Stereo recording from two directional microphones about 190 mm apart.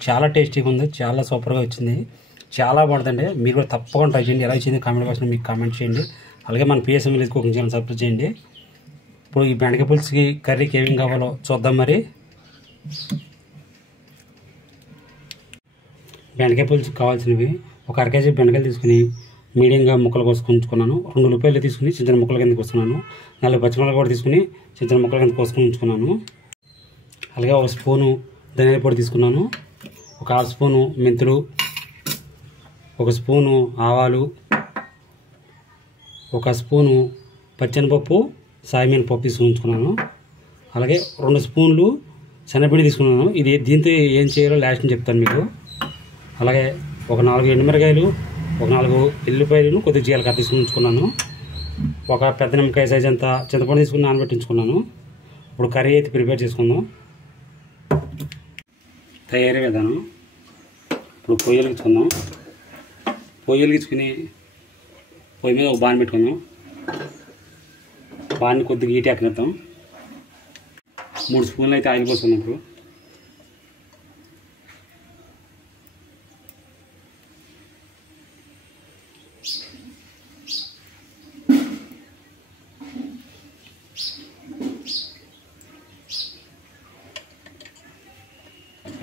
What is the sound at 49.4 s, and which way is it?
Speech, 30° left (ahead or behind).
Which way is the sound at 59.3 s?
60° left (ahead or behind).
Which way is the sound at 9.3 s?
25° left (ahead or behind).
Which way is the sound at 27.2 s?
35° left (ahead or behind).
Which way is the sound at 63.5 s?
50° left (ahead or behind).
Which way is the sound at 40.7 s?
25° left (ahead or behind).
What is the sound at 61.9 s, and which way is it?
Speech, 40° left (ahead or behind).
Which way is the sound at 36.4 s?
30° left (ahead or behind).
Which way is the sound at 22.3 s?
30° left (ahead or behind).